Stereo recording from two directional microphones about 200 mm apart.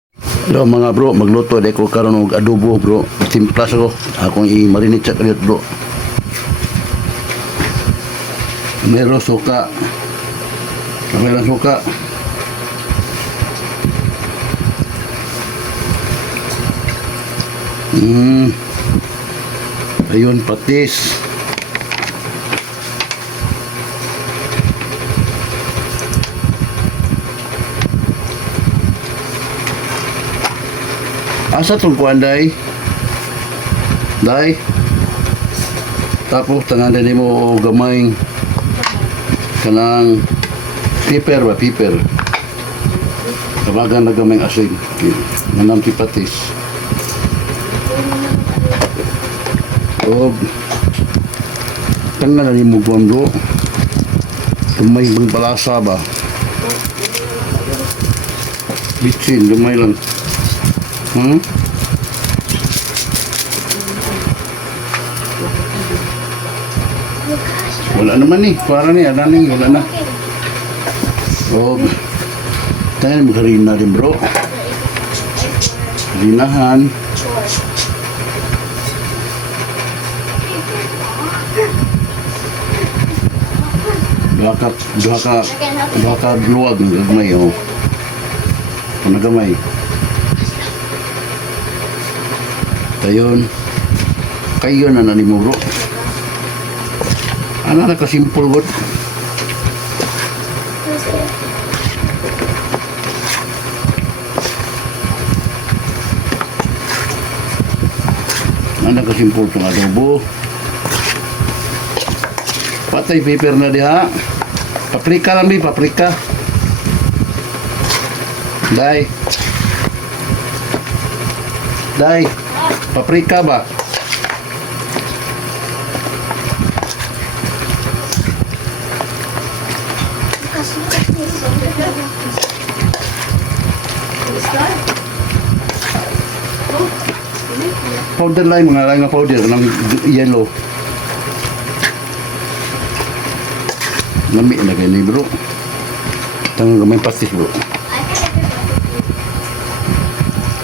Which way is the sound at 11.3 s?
50° right (ahead or behind).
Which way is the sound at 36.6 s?
50° right (ahead or behind).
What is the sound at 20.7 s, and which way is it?
Speech, 50° right (ahead or behind).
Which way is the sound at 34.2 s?
45° right (ahead or behind).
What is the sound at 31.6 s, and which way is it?
Speech, 45° right (ahead or behind).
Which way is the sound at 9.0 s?
50° right (ahead or behind).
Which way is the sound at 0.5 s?
Centre (ahead or behind).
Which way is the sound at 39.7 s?
45° right (ahead or behind).